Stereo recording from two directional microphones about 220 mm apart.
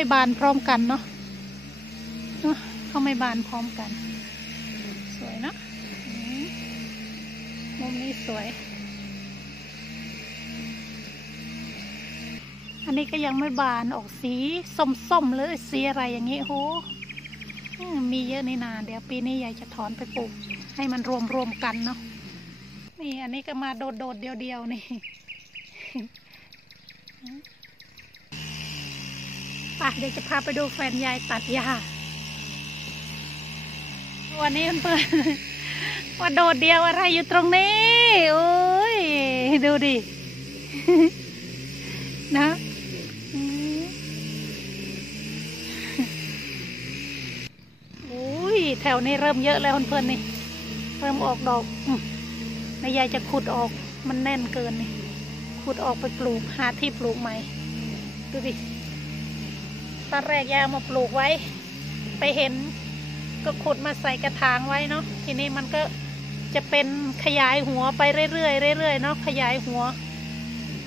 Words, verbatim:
บานพร้อมกันเนาะเขาไม่บานพร้อมกันสวยนะมุมนี้สวยอันนี้ก็ยังไม่บานออกสีส้มๆเลยสีอะไรอย่างนี้โหมีเยอะในนาเดี๋ยวปีนี้ยายจะถอนไปปลูกให้มันรวมๆกันเนาะนี่อันนี้ก็มาโดดๆเดียวๆนี่ป่ะเดี๋ยวจะพาไปดูแฟนยายตัดหญ้าวันนี้เพื่อนๆว่าโดดเดียวอะไรอยู่ตรงนี้โอ้ยดูดินะโอ้ยแถวนี้เริ่มเยอะแล้วเพื่อนๆนี่เริ่มออกดอกนายยายจะขุดออกมันแน่นเกินนี่ขุดออกไปปลูกหาที่ปลูกใหม่ดูดิตอนแรกยายเอามาปลูกไว้ไปเห็นก็ขุดมาใส่กระถางไว้เนาะทีนี้มันก็จะเป็นขยายหัวไปเรื่อยๆเรื่อยๆเนาะขยายหัว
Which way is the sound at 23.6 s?
Centre (ahead or behind).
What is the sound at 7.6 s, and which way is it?
Speech, 45° left (ahead or behind).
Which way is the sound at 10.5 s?
45° left (ahead or behind).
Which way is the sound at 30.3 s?
Centre (ahead or behind).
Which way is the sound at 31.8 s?
30° left (ahead or behind).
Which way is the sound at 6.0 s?
45° left (ahead or behind).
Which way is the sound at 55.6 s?
Centre (ahead or behind).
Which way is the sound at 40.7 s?
Centre (ahead or behind).